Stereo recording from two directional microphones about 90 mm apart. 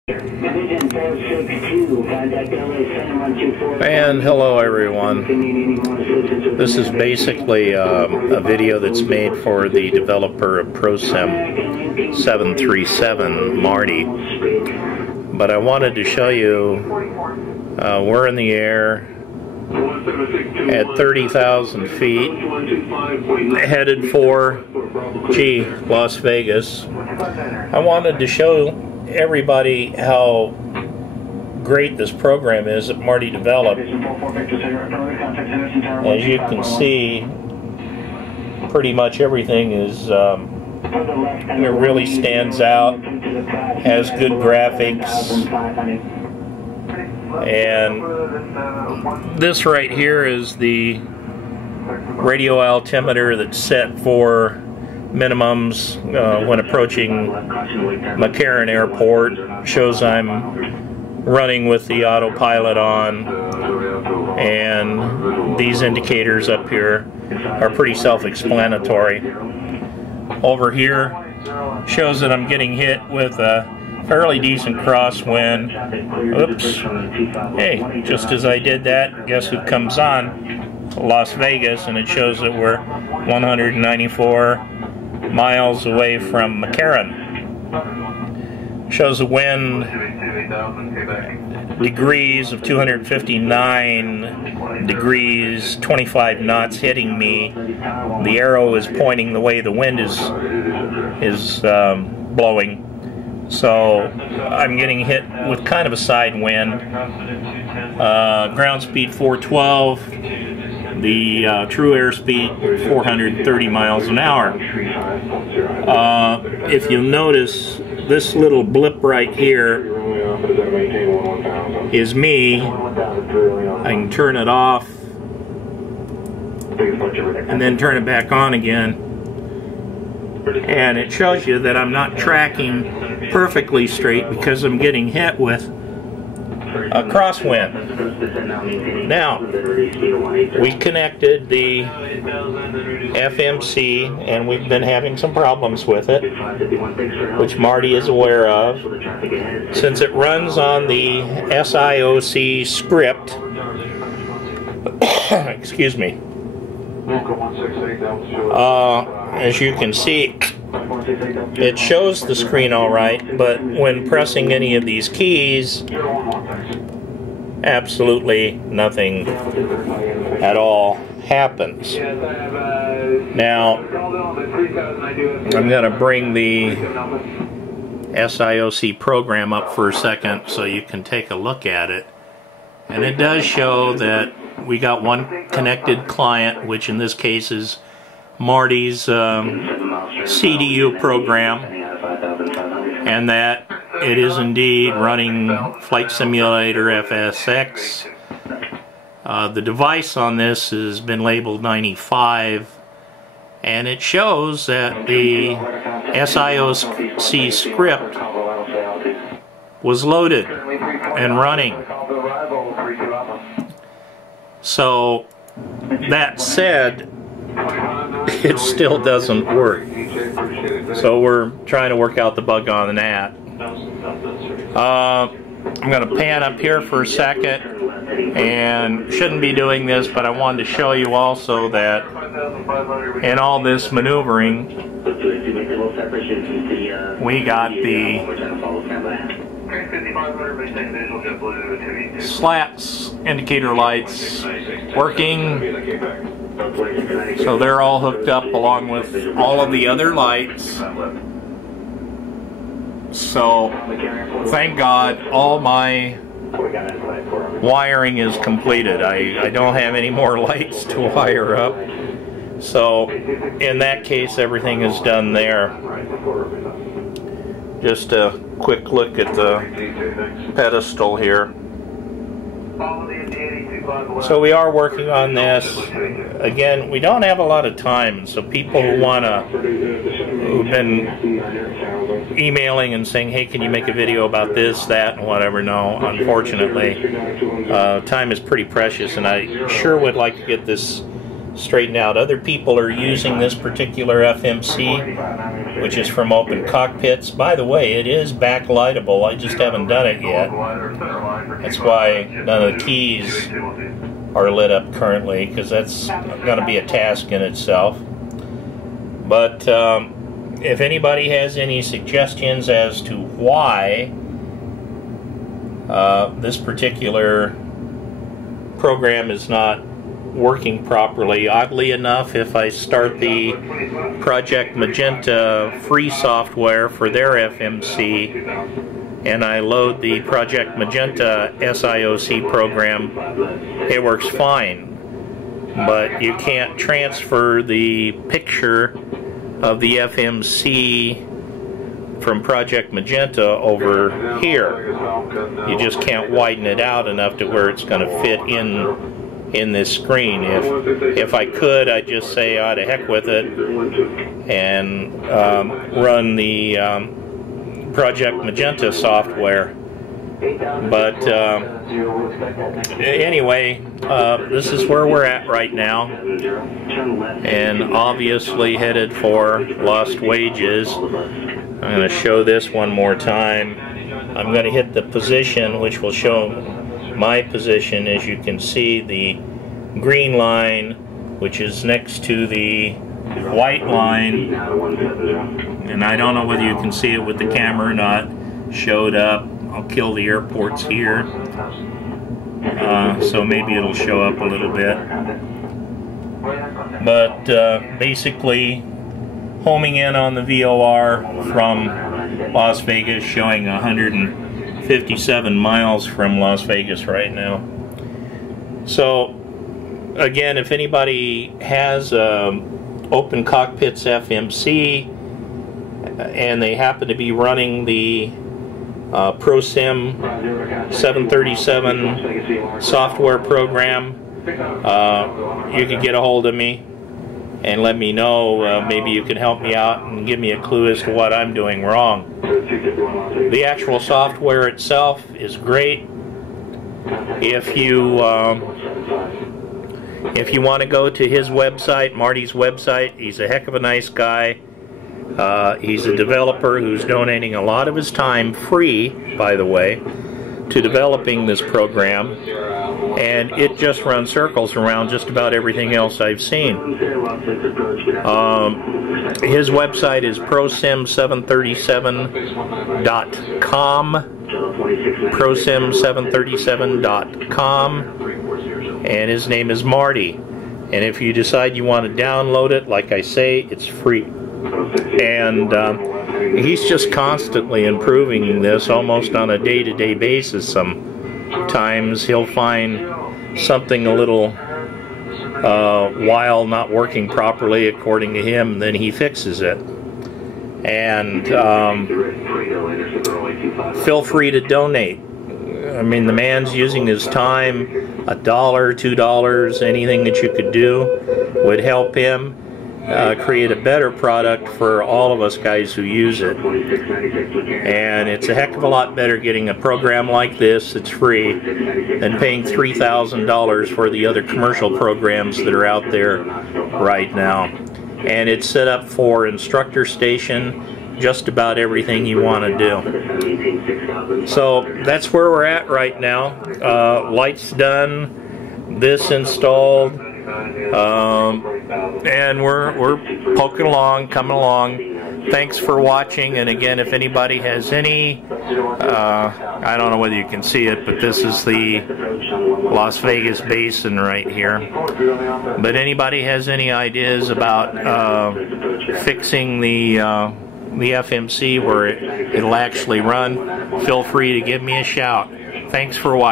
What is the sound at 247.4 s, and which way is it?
Speech, centre (ahead or behind).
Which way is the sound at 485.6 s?
10° left (ahead or behind).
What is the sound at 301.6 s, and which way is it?
Speech, 15° left (ahead or behind).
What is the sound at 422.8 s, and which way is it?
Speech, 15° left (ahead or behind).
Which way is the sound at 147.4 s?
65° left (ahead or behind).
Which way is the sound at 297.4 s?
15° left (ahead or behind).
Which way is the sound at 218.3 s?
Centre (ahead or behind).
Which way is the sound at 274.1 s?
25° left (ahead or behind).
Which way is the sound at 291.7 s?
5° right (ahead or behind).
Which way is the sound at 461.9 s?
35° left (ahead or behind).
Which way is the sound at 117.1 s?
20° left (ahead or behind).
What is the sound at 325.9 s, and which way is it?
Speech, 15° left (ahead or behind).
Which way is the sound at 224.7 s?
15° left (ahead or behind).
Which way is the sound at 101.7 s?
20° left (ahead or behind).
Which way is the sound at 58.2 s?
5° left (ahead or behind).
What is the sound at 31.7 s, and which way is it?
Speech, 5° right (ahead or behind).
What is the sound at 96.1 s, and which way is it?
Speech, 40° left (ahead or behind).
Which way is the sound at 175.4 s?
Centre (ahead or behind).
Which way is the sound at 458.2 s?
25° left (ahead or behind).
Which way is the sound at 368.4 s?
15° left (ahead or behind).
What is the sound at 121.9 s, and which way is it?
Speech, 5° left (ahead or behind).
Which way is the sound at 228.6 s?
40° left (ahead or behind).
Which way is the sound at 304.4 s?
10° left (ahead or behind).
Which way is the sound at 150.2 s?
50° left (ahead or behind).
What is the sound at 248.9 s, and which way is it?
Speech, 20° left (ahead or behind).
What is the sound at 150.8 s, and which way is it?
Speech, 35° left (ahead or behind).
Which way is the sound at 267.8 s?
25° left (ahead or behind).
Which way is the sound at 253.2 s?
20° left (ahead or behind).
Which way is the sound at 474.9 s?
10° left (ahead or behind).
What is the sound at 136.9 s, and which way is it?
Speech, 10° left (ahead or behind).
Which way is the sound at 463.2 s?
20° left (ahead or behind).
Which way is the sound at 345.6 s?
20° left (ahead or behind).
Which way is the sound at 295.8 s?
15° left (ahead or behind).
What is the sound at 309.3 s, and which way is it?
Speech, 10° left (ahead or behind).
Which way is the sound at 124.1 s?
10° right (ahead or behind).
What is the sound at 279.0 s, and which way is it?
Speech, 25° left (ahead or behind).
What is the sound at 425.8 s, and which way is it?
Speech, 15° left (ahead or behind).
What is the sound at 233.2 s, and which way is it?
Speech, 15° left (ahead or behind).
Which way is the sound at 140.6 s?
60° left (ahead or behind).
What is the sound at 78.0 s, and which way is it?
Speech, 15° left (ahead or behind).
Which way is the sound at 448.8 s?
40° left (ahead or behind).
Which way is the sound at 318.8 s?
10° left (ahead or behind).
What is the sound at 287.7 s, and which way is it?
Speech, 25° left (ahead or behind).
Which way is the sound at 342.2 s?
20° left (ahead or behind).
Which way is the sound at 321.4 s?
10° left (ahead or behind).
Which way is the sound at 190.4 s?
20° right (ahead or behind).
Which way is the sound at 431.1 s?
30° left (ahead or behind).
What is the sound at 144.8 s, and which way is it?
Speech, 65° left (ahead or behind).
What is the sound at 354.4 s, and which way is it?
Speech, 15° left (ahead or behind).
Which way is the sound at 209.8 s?
15° right (ahead or behind).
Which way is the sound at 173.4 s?
Centre (ahead or behind).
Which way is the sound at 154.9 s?
10° right (ahead or behind).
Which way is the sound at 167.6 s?
5° right (ahead or behind).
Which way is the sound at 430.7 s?
15° left (ahead or behind).